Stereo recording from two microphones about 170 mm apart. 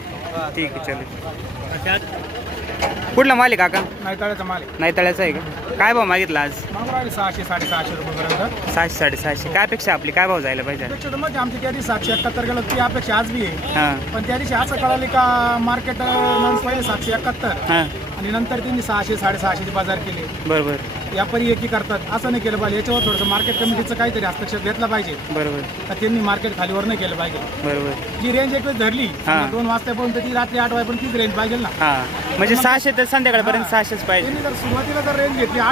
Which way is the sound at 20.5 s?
25° right (ahead or behind).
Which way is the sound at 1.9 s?
70° right (ahead or behind).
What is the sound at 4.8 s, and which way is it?
Speech, 10° right (ahead or behind).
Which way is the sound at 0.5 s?
15° right (ahead or behind).